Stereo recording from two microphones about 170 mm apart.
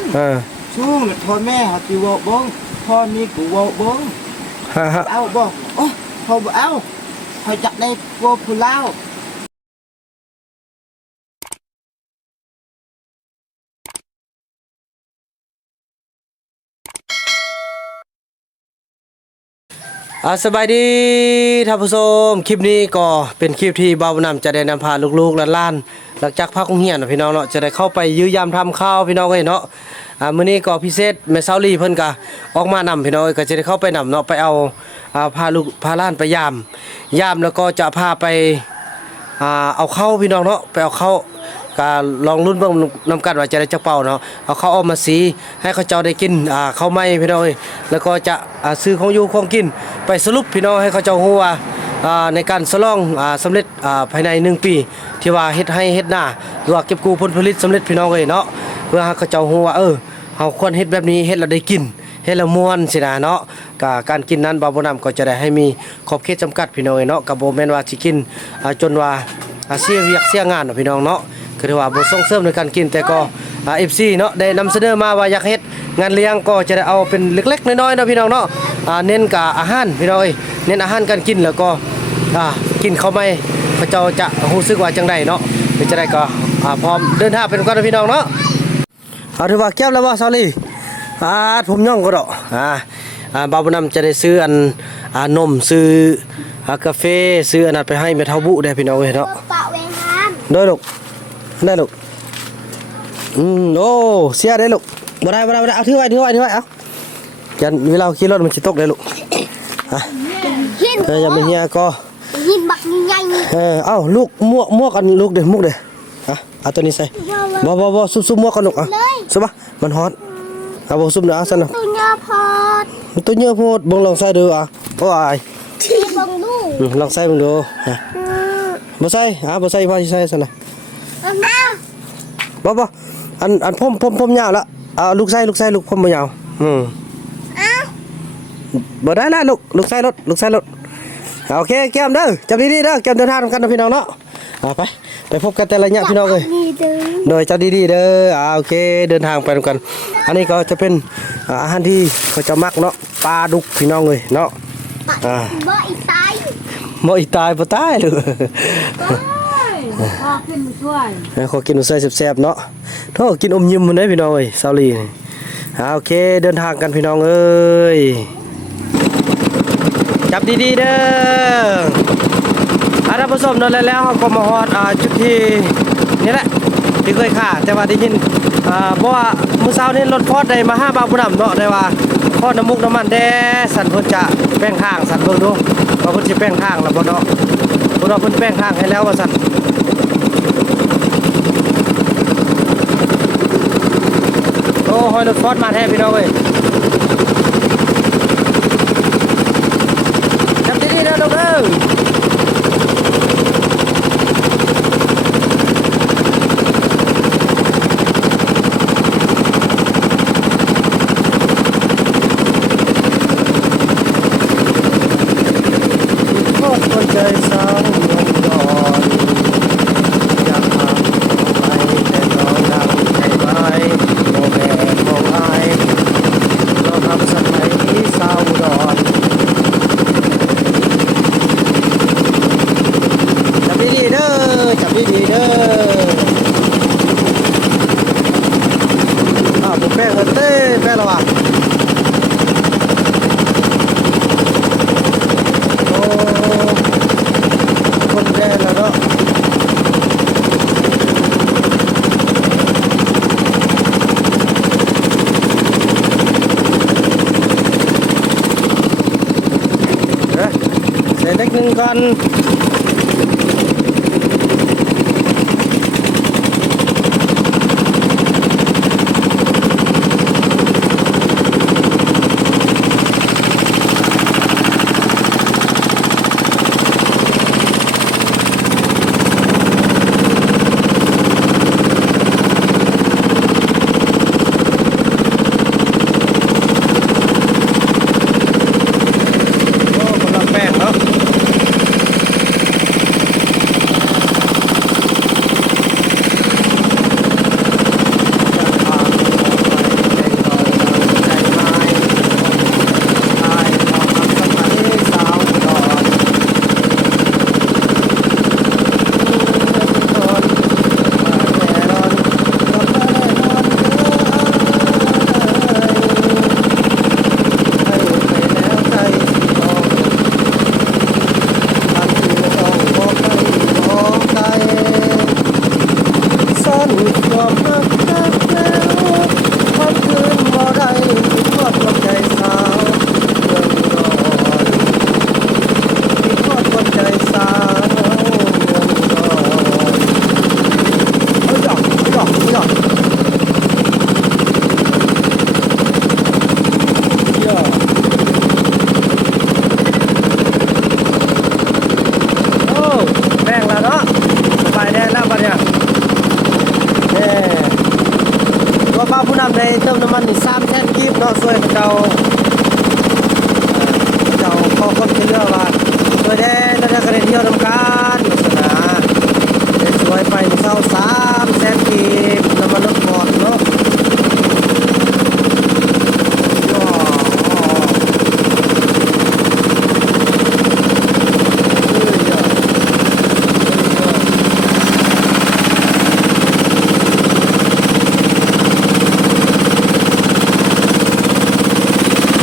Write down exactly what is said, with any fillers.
เออช่วงพ่อแม่เขาตีว่าบ้องพ่อมีกูว่าบ้องเอาบอกโอ้เขาบอกเอาเขาจับได้วัวผู้เล่าอ่าสบายดีท่านผู้ชมคลิปนี้ก็เป็นคลิปที่บ่าวนำจะได้นำพาลูกๆและหลานหลังจากพักโรงเรียนพี่น้องเนาะจะได้เข้าไปยื้อยามทำข้าวพี่น้องเอ้ยเนาะอ่ามื้อนี้ก็พิเศษแม่เซาลี่เพิ่นก็ออกมานำพี่น้องก็จะได้เข้าไปนำเนาะไปเอาอ่าพาลูกพาหลานไปยามยามแล้วก็จะพาไปอ่าเอาเข้าพี่น้องเนาะไปเอาเข้าก็ลองรุ่นเบิ่งนำกันว่าจะได้จักเป่าเนาะเอาเข้าออกมาสีให้เขาเจ้าได้กินอ่าข้าวไหม้พี่น้องเอ้ยแล้วก็จะอ่าซื้อของอยู่ของกินไปสรุปพี่น้องให้เขาเจ้าฮู้ว่าอ่าในการสลองอ่าสำเร็จอ่าภายในหนึ่งปีที่ว่าเฮ็ดให้เฮ็ดหน้าหรือว่าเก็บกู้ผลผลิตสำเร็จพี่น้องเอ้ยเนาะเพื่อให้เขาเจ้าฮู้ว่าเออเฮาควรเฮ็ดแบบนี้เฮ็ดแล้วได้กินเฮ็ดแล้วม่วนสินะเนาะก็การกินนั้นบ่าวบ่นำก็จะได้ให้มีขอบเขตจำกัดพี่น้องเอ้ยเนาะก็บ่แม่นว่าสิกินอ่าจนว่าอ่าเสียเวียกเสียงานพี่น้องเนาะคือว่าบ่ส่งเสริมในการกินแต่ก็อ่า เอฟ ซี เนาะได้นำเสนอมาว่าอยากเฮ็ดงานเลี้ยงก็จะได้เอาเป็นเล็กๆน้อยๆเนาะพี่น้องเนาะอ่าเน้นกับอาหารพี่น้องเอ้ยเน้นอาหารการกินแล้วก็อ่ากินเข้าไปเขาเจ้าจะรู้สึกว่าจังได๋เนาะจะได้ก็อ่าพร้อมเดินทางเป็นกันพี่น้องเนาะเอาถือว่าแก้วแล้วบ่ซาลี่อ่าผมย่องก็ดอกอ่าอ่าบ่าวบ่นำจะได้ซื้ออันอ่านมซื้ออ่ากาแฟซื้ออันนั้นไปให้แม่เฒ่าบุได้พี่น้องเอ้ยเนาะโดยลูกได้ลูกอืมโอ้เสียได้ลูกบ่ได้บ่ได้บ่ได้เอาถือไว้ถือไว้ถือไว้เอายันเวลาขี่รถมันสิตกได้ลูกฮะเอออย่าไปเฮียก็ยินบักใหญ่เออเอ้าลูกหมวกหมวกกันลูกเด้อหมวกเด้อฮะเอาตัวนี้ใส่บ่บ่บ่ซุบๆหมวกกันลูกอ่ะซุบป่ะมันฮ้อนเอาบ่ซุบเด้อเอาซั่นน่ะตัวเยอะโพดมันตัวเยอะโพดบ่ลองใส่ดูอ่ะโอ้ยบ่ดูลองใส่บ่ดูฮะบ่ใส่อ่ะบ่ใส่พอสิใส่ซั่นน่ะบ่บ่อันอันผมผมผมยาวละเอาลูกไส้ลูกไส้ลูกผมบ่ยาวอืมอ้าวบ่ได้ละลูกลูกไส้รถลูกไส้รถโอเคแก้มเด้อจับดีๆเด้อแก้มเดินทางกันนะพี่น้องเนาะเอาไปไปพบกันแต่ละเนี่ยพี่น้องเอ้ยโดยจับดีๆเด้ออ่าโอเคเดินทางไปกันอันนี้ก็จะเป็นอาหารที่เขาจะมักเนาะปลาดุกพี่น้องเอ้ยเนาะอ่าบ่อีตายบ่อีตายบ่ตายเลยขอกินมาช่วยขอกินมาช่วยแซ่บๆเนาะโธ่กินอมยิ้มมันได้พี่น้องเอ้ยซาลีโอเคเดินทางกันพี่น้องเอ้ยจับดีๆเด้ออาท่านผู้ชมนั่นแล้วเขาก็มาฮอดจุดที่นี่แหละที่เคยข่าแต่ว่าได้ยินเพราะว่ามื้อเช้านี้รถพอดได้มาห้าบ่าวผู้นำเนาะได้ว่าพอดน้ำมุกน้ำมันแด่สันเพิ่นจะแป้งทางสันเบิ่งดูว่าเพิ่นสิแป้งทางแล้วบ่เนาะบ่เนาะเพิ่นแป้งทางให้แล้วว่าสันโอ้หอยรถฟอดมาแท้พี่น้องเว้ยจับดีๆนะลูกเอ้ย เล็กหนึ่งกันในเติมน้ำมันนี่สามแสนกีบเนาะช่วยเจ้าเจ้าขอคนที่เลือกว่าช่วยได้แล้วได้กระเด็นเที่ยวทำการนะช่วยไปเท่าสามแสนกีบน้ำมันรถก่อนเนาะ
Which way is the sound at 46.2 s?
Centre (ahead or behind).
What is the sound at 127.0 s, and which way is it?
Speech, 25° left (ahead or behind).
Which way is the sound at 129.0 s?
30° left (ahead or behind).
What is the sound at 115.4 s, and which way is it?
Speech, 20° left (ahead or behind).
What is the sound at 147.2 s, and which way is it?
Mantra, 15° left (ahead or behind).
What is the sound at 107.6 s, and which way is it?
Speech, 20° left (ahead or behind).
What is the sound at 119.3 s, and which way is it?
Speech, 15° left (ahead or behind).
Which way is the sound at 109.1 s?
35° left (ahead or behind).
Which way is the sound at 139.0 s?
15° left (ahead or behind).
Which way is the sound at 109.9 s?
20° left (ahead or behind).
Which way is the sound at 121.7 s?
Centre (ahead or behind).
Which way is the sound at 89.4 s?
15° left (ahead or behind).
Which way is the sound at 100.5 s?
15° left (ahead or behind).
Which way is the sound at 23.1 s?
Centre (ahead or behind).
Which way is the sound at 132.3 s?
10° left (ahead or behind).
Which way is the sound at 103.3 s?
30° left (ahead or behind).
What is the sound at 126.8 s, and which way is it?
Speech, 10° left (ahead or behind).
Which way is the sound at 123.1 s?
25° left (ahead or behind).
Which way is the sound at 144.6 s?
30° left (ahead or behind).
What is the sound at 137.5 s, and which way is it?
Cat, centre (ahead or behind).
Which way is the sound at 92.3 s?
5° left (ahead or behind).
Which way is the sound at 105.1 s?
60° left (ahead or behind).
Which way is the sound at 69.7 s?
Centre (ahead or behind).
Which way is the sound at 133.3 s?
20° left (ahead or behind).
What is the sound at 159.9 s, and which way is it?
Speech, 20° left (ahead or behind).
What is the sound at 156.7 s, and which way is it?
Mantra, 10° left (ahead or behind).